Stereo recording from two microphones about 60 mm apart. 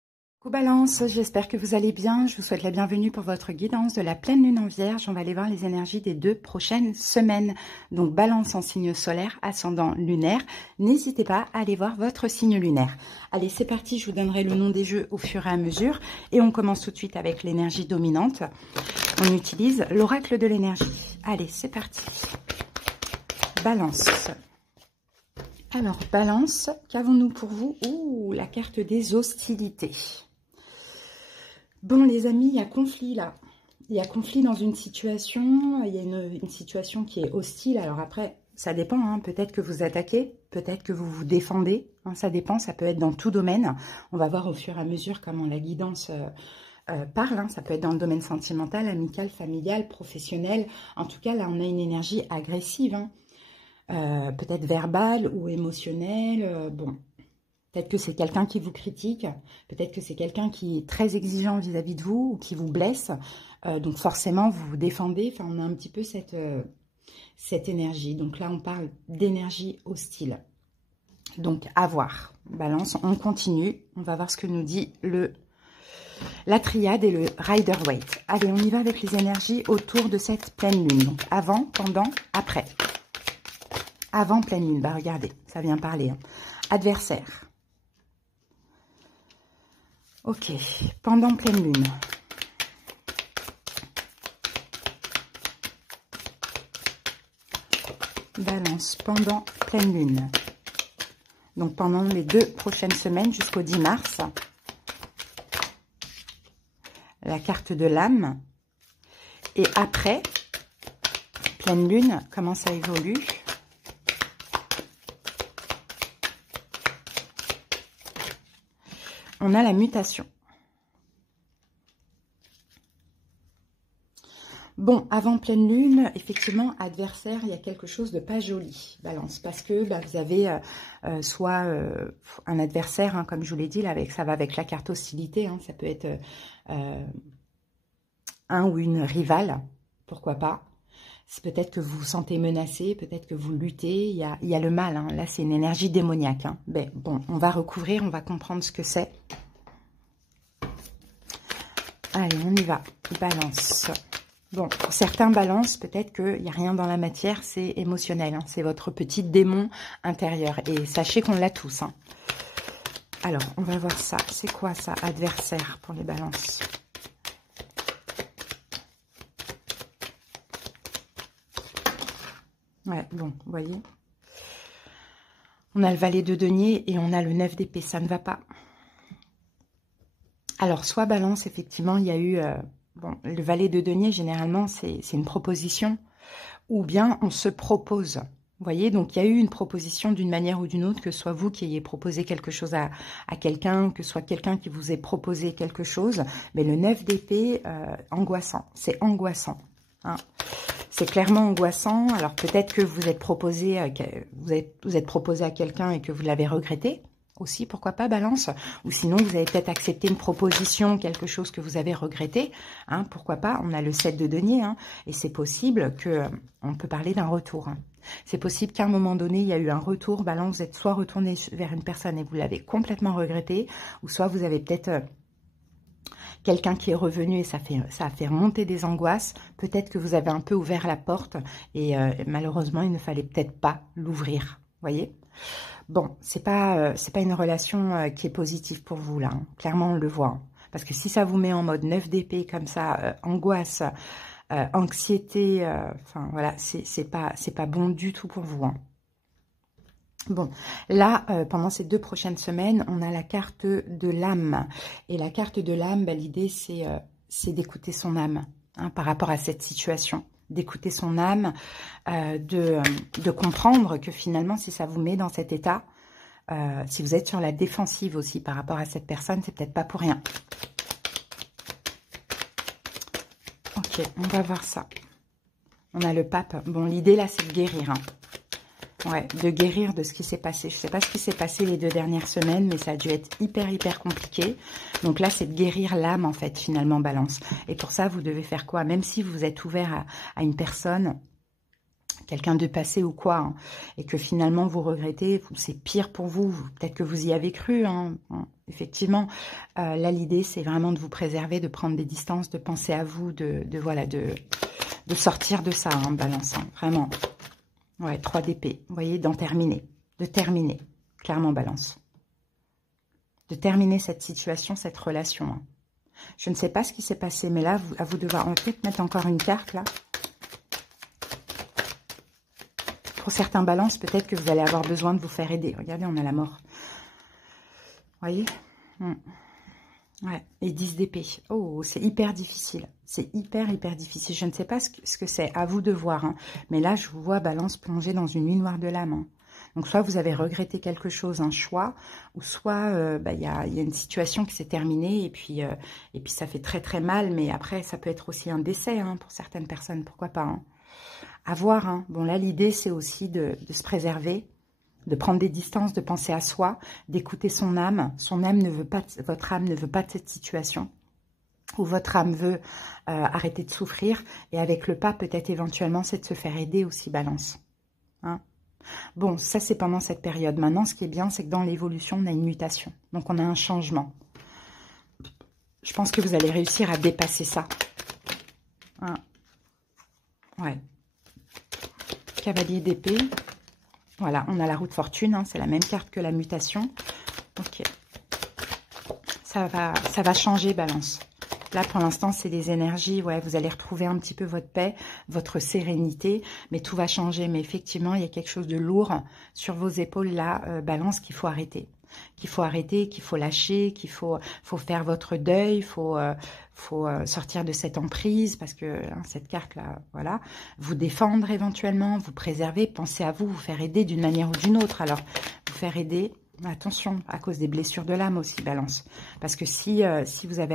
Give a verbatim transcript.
Coucou Balance, j'espère que vous allez bien. Je vous souhaite la bienvenue pour votre guidance de la pleine lune en Vierge. On va aller voir les énergies des deux prochaines semaines. Donc Balance en signe solaire, ascendant lunaire. N'hésitez pas à aller voir votre signe lunaire. Allez, c'est parti, je vous donnerai le nom des jeux au fur et à mesure. Et on commence tout de suite avec l'énergie dominante. On utilise l'oracle de l'énergie. Allez, c'est parti. Balance. Alors, Balance, qu'avons-nous pour vous? Ouh, la carte des hostilités. Bon, les amis, il y a conflit là. Il y a conflit dans une situation. Il y a une, une situation qui est hostile. Alors après, ça dépend. Hein. Peut-être que vous attaquez. Peut-être que vous vous défendez. Hein. Ça dépend. Ça peut être dans tout domaine. On va voir au fur et à mesure comment la guidance euh, euh, parle. Hein. Ça peut être dans le domaine sentimental, amical, familial, professionnel. En tout cas, là, on a une énergie agressive. Hein. Euh, peut-être verbale ou émotionnelle. Euh, bon. Peut-être que c'est quelqu'un qui vous critique, peut-être que c'est quelqu'un qui est très exigeant vis-à-vis de vous ou qui vous blesse. Euh, donc forcément, vous vous défendez. Enfin, on a un petit peu cette, euh, cette énergie. Donc là, on parle d'énergie hostile. Donc, à voir. Balance, on continue. On va voir ce que nous dit le, la triade et le Rider-Waite. Allez, on y va avec les énergies autour de cette pleine lune. Donc, avant, pendant, après. Avant pleine lune. Bah, regardez, ça vient parler. Hein. Adversaire. Ok, pendant pleine lune. Balance, pendant pleine lune. Donc pendant les deux prochaines semaines jusqu'au dix mars. La carte de l'âme. Et après, pleine lune, comment ça évolue? On a la mutation. Bon, avant pleine lune, effectivement, adversaire, il y a quelque chose de pas joli, Balance, parce que bah, vous avez euh, euh, soit euh, un adversaire, hein, comme je vous l'ai dit, là, avec, ça va avec la carte hostilité, hein, ça peut être euh, un ou une rivale, pourquoi pas. C'est peut-être que vous vous sentez menacé, peut-être que vous luttez, il y a, il y a le mal, hein. Là c'est une énergie démoniaque. Hein. Ben, bon, on va recouvrir, on va comprendre ce que c'est. Allez, on y va, Balance. Bon, pour certains Balance, peut-être qu'il n'y a rien dans la matière, c'est émotionnel, hein. C'est votre petit démon intérieur, et sachez qu'on l'a tous. Hein. Alors, on va voir ça, c'est quoi ça, adversaire pour les Balances? Ouais, bon, vous voyez. On a le valet de denier et on a le neuf d'épée, ça ne va pas. Alors, soit Balance, effectivement, il y a eu... Euh, bon, le valet de denier, généralement, c'est une proposition. Ou bien, on se propose. Vous voyez, donc il y a eu une proposition d'une manière ou d'une autre, que ce soit vous qui ayez proposé quelque chose à, à quelqu'un, que ce soit quelqu'un qui vous ait proposé quelque chose. Mais le neuf d'épée, euh, angoissant. C'est angoissant. Hein. C'est clairement angoissant. Alors peut-être que vous êtes proposé, vous êtes, vous êtes proposé à quelqu'un et que vous l'avez regretté aussi, pourquoi pas, Balance. Ou sinon vous avez peut-être accepté une proposition, quelque chose que vous avez regretté, hein, pourquoi pas. On a le sept de denier, hein, et c'est possible que, on peut parler d'un retour. Hein. C'est possible qu'à un moment donné, il y a eu un retour, Balance, vous êtes soit retourné vers une personne et vous l'avez complètement regretté, ou soit vous avez peut-être quelqu'un qui est revenu et ça, fait, ça a fait remonter des angoisses. Peut-être que vous avez un peu ouvert la porte et euh, malheureusement, il ne fallait peut-être pas l'ouvrir. Vous voyez? Bon, c'est pas, euh, c'est pas une relation euh, qui est positive pour vous là. Hein. Clairement, on le voit. Hein. Parce que si ça vous met en mode neuf d'épée comme ça, euh, angoisse, euh, anxiété, enfin euh, voilà, c'est pas, c'est pas bon du tout pour vous. Hein. Bon, là, euh, pendant ces deux prochaines semaines, on a la carte de l'âme. Et la carte de l'âme, bah, l'idée, c'est euh, c'est d'écouter son âme hein, par rapport à cette situation. D'écouter son âme, euh, de, de comprendre que finalement, si ça vous met dans cet état, euh, si vous êtes sur la défensive aussi par rapport à cette personne, c'est peut-être pas pour rien. Ok, on va voir ça. On a le pape. Bon, l'idée là, c'est de guérir. Hein. Ouais, de guérir de ce qui s'est passé. Je ne sais pas ce qui s'est passé les deux dernières semaines, mais ça a dû être hyper, hyper compliqué. Donc là, c'est de guérir l'âme, en fait, finalement, Balance. Et pour ça, vous devez faire quoi? Même si vous êtes ouvert à, à une personne, quelqu'un de passé ou quoi, hein, et que finalement, vous regrettez, c'est pire pour vous. Peut-être que vous y avez cru, hein, effectivement. Euh, là, l'idée, c'est vraiment de vous préserver, de prendre des distances, de penser à vous, de, de voilà, de, de sortir de ça, hein, Balance, hein, vraiment. Ouais, trois d'épée, vous voyez, d'en terminer, de terminer, clairement Balance. De terminer cette situation, cette relation. Hein. Je ne sais pas ce qui s'est passé, mais là, vous, à vous de voir. On va peut-être mettre encore une carte, là. Pour certains Balances, peut-être que vous allez avoir besoin de vous faire aider. Regardez, on a la mort. Vous voyez hum. Ouais, et dix d'épée. Oh, c'est hyper difficile. C'est hyper, hyper difficile. Je ne sais pas ce que c'est. Ce que à vous de voir. Hein. Mais là, je vous vois Balance plonger dans une nuit noire de l'âme. Hein. Donc, soit vous avez regretté quelque chose, un choix, ou soit euh, bah, y a, y a une situation qui s'est terminée et puis, euh, et puis ça fait très, très mal. Mais après, ça peut être aussi un décès hein, pour certaines personnes. Pourquoi pas hein. À voir. Hein. Bon, là, l'idée, c'est aussi de, de se préserver, de prendre des distances, de penser à soi, d'écouter son âme. Son âme ne veut pas, votre âme ne veut pas de cette situation, ou votre âme veut euh, arrêter de souffrir. Et avec le pas, peut-être éventuellement, c'est de se faire aider aussi, Balance. Hein? Bon, ça c'est pendant cette période. Maintenant, ce qui est bien, c'est que dans l'évolution, on a une mutation. Donc, on a un changement. Je pense que vous allez réussir à dépasser ça. Hein? Ouais. Cavalier d'épée. Voilà, on a la roue de fortune, hein, c'est la même carte que la mutation. Ok. Ça va, ça va changer, Balance. Là, pour l'instant, c'est les énergies. Ouais, vous allez retrouver un petit peu votre paix, votre sérénité, mais tout va changer. Mais effectivement, il y a quelque chose de lourd sur vos épaules, là, euh, Balance, qu'il faut arrêter. Qu'il faut arrêter, qu'il faut lâcher, qu'il faut, faut faire votre deuil, il faut, euh, faut euh, sortir de cette emprise, parce que hein, cette carte-là, voilà, vous défendre éventuellement, vous préserver, pensez à vous, vous faire aider d'une manière ou d'une autre. Alors, vous faire aider, attention, à cause des blessures de l'âme aussi, Balance. Parce que si, euh, si vous avez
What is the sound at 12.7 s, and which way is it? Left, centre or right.
Speech, right.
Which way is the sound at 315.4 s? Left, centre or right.
Centre.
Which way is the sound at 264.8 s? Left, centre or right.
Right.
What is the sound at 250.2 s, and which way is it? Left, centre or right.
Speech, right.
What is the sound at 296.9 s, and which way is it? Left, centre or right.
Speech, right.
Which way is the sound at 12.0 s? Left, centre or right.
Centre.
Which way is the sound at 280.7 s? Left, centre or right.
Right.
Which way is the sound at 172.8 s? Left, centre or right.
Right.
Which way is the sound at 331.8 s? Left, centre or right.
Right.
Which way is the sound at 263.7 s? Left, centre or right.
Centre.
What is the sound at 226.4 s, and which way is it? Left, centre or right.
A woman's voice, right.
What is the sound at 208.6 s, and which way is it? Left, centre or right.
Speech, right.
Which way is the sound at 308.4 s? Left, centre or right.
Right.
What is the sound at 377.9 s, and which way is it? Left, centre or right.
Typewriter, centre.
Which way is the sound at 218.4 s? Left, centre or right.
Centre.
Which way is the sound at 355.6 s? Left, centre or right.
Right.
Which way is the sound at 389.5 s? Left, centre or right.
Centre.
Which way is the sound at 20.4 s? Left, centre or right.
Right.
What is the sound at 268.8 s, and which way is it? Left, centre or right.
Speech, right.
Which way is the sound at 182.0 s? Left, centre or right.
Right.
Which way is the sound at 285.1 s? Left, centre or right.
Right.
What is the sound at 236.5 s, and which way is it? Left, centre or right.
A woman's voice, right.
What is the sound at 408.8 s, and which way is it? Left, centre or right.
Speech, right.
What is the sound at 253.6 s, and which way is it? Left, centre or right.
Speech, right.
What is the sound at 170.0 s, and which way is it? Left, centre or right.
Shuffling cards, centre.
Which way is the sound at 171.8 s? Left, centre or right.
Right.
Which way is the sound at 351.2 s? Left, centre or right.
Right.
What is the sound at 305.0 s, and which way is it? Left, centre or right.
Speech, right.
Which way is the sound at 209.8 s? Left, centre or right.
Right.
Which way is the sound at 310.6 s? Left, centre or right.
Right.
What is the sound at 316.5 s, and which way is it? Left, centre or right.
Speech, right.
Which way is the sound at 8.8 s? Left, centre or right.
Centre.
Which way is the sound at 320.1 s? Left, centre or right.
Right.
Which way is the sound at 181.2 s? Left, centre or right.
Right.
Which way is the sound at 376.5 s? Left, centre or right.
Right.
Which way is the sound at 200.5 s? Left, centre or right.
Right.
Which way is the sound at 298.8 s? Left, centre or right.
Right.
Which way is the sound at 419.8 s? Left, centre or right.
Right.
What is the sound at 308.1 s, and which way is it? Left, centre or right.
Speech, right.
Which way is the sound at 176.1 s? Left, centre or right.
Centre.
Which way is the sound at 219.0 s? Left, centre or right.
Right.